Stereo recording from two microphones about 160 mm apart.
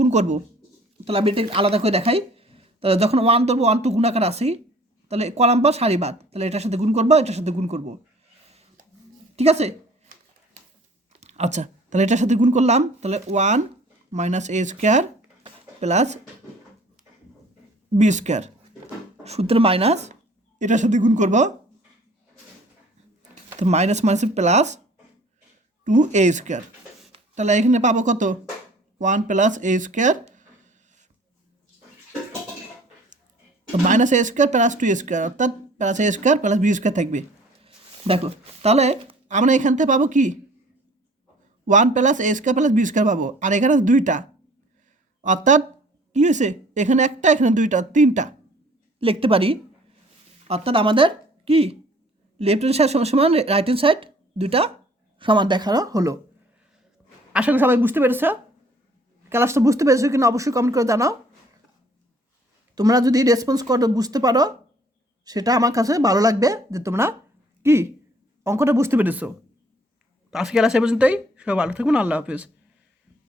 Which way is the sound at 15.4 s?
45° right (ahead or behind).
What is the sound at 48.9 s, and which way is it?
Speech, 35° right (ahead or behind).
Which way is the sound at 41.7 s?
50° right (ahead or behind).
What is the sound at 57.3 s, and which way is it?
Speech, 10° right (ahead or behind).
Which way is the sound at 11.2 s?
45° right (ahead or behind).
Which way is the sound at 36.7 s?
50° right (ahead or behind).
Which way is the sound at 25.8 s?
50° right (ahead or behind).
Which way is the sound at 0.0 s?
45° right (ahead or behind).